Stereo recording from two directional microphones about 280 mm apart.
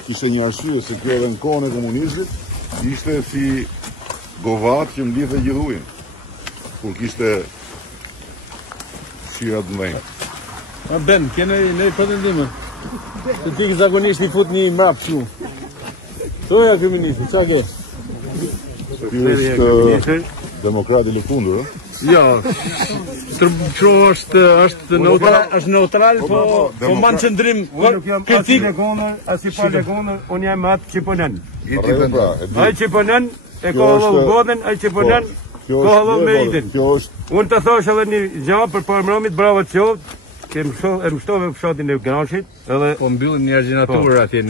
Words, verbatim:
Ishte një arsye se kjo edhe në kohën e komunizmit ishte si govat që mblidhe gjithuin, kur kishte shirat mëdhenj. A Ben, kene ne pretendime? Se ti zakonisht i fut një mrap kështu. Toja kriministri, qa ke? Ti është demokrati lëkundur, ë? Jo, Tërbo është është neutral, është neutral, po po man qëndrim kritik. As i pa legonë, unë jam atë që punon. Ai që punon e ka vëllë godën, ai që punon ka vëllë me idin. Unë të thash edhe një gjë për parëmëramit, bravo të qoftë, që e mështove fshatin e Granshit, edhe po mbyllim një agjinaturë atje.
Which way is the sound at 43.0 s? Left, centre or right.
Left.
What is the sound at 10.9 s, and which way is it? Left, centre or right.
Speech, left.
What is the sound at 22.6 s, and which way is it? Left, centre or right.
Speech, left.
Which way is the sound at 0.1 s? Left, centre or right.
Centre.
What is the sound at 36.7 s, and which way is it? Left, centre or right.
Speech, centre.